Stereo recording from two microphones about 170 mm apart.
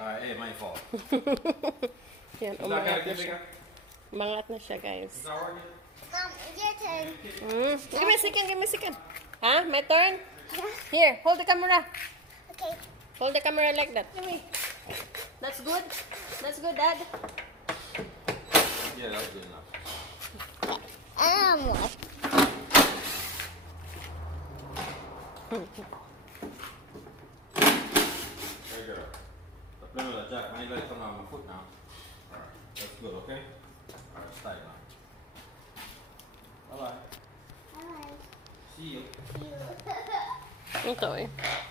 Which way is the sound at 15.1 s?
20° right (ahead or behind).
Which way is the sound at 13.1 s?
40° right (ahead or behind).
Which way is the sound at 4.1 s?
40° right (ahead or behind).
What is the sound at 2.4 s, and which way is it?
A woman's voice, 20° right (ahead or behind).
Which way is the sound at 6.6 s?
50° right (ahead or behind).